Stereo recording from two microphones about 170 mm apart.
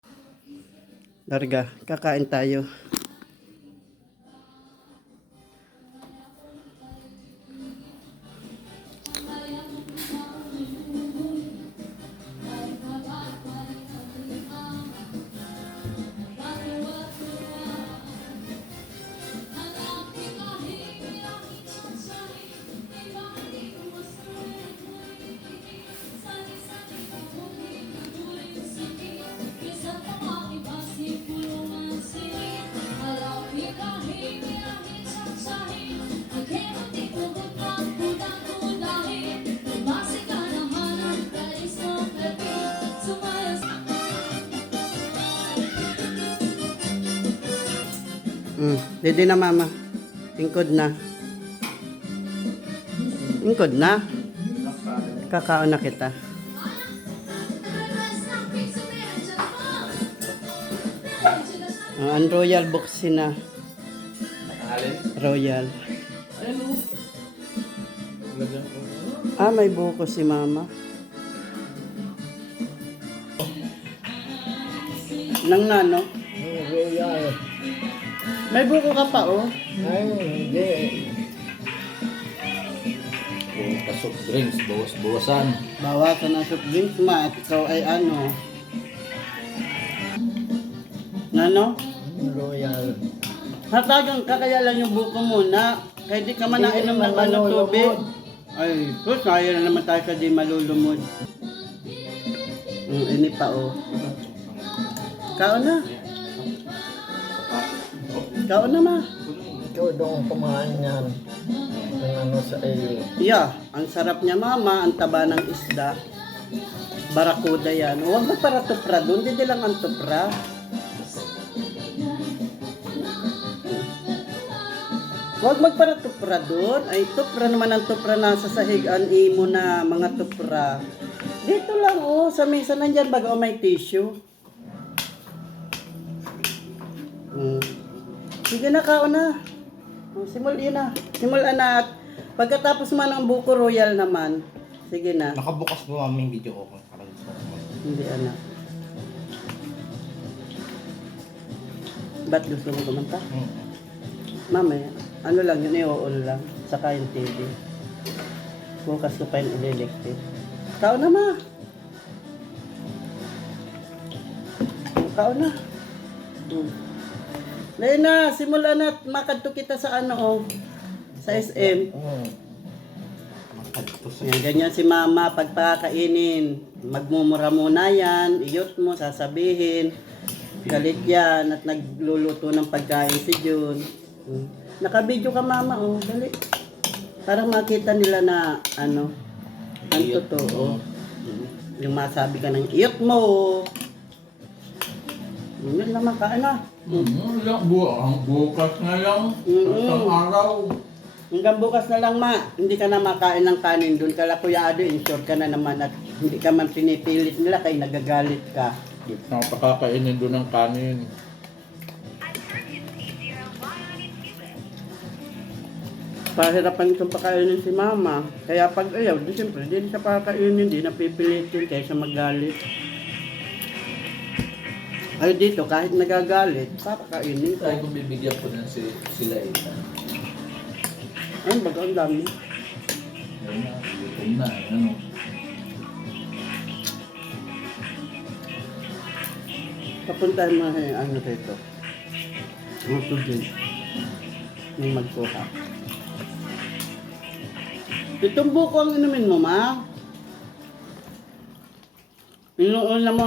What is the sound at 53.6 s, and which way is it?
Speech, 5° right (ahead or behind).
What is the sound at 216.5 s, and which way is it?
Speech, 15° right (ahead or behind).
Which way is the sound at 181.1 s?
20° right (ahead or behind).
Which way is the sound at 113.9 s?
20° right (ahead or behind).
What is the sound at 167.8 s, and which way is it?
Speech, 10° right (ahead or behind).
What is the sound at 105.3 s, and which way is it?
Speech, 20° right (ahead or behind).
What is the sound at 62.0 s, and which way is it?
Speech, 25° right (ahead or behind).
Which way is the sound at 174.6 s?
20° right (ahead or behind).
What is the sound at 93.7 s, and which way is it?
A man's voice, 20° right (ahead or behind).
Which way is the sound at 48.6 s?
10° right (ahead or behind).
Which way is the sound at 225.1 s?
15° right (ahead or behind).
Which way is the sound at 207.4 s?
20° right (ahead or behind).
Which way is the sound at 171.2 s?
20° right (ahead or behind).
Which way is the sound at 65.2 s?
35° right (ahead or behind).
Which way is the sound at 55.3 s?
10° right (ahead or behind).